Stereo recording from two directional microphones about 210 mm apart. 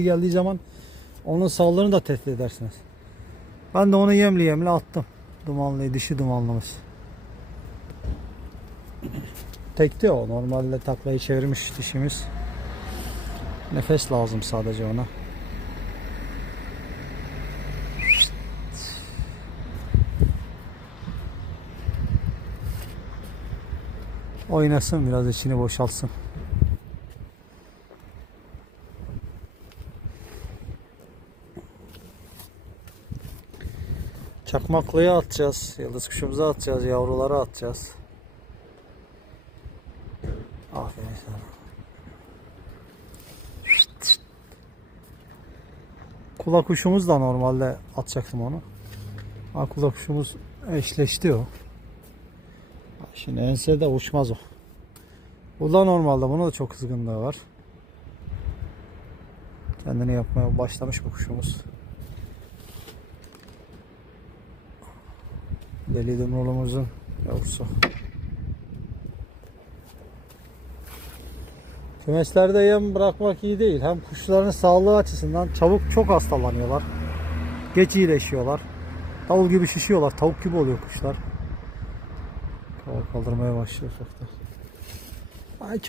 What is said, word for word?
Geldiği zaman onun saldırını da tehdit edersiniz. Ben de onu yemli yemli attım. Dumanlıyı, dişi dumanlamış. Tekti o. Normalde taklayı çevirmiş dişimiz. Nefes lazım sadece ona. Oynasın, biraz içini boşaltsın. Çakmaklıya atacağız, yıldız kuşumuza atacağız, yavrulara atacağız. Aferin sana. Kula kuşumuz da normalde atacaktım onu. Ha, kula kuşumuz eşleşti o. Şimdi ensede uçmaz o. Bu da normalde, buna da çok kızgınlığı var. Kendini yapmaya başlamış bu kuşumuz. Deli dumrulumuzun yavrusu. Kümeslerde yem bırakmak iyi değil. Hem kuşların sağlığı açısından çabuk çok hastalanıyorlar. Geç iyileşiyorlar. Davul gibi şişiyorlar. Tavuk gibi oluyor kuşlar. Kaldırmaya başlıyor ufakta.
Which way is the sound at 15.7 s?
55° right (ahead or behind).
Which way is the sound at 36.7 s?
10° right (ahead or behind).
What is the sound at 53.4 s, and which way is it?
Speech, 40° right (ahead or behind).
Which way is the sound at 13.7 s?
25° right (ahead or behind).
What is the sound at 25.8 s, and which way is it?
Speech, 10° right (ahead or behind).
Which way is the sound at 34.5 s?
20° right (ahead or behind).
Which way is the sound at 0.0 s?
20° right (ahead or behind).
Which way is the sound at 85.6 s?
15° right (ahead or behind).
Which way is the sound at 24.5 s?
15° right (ahead or behind).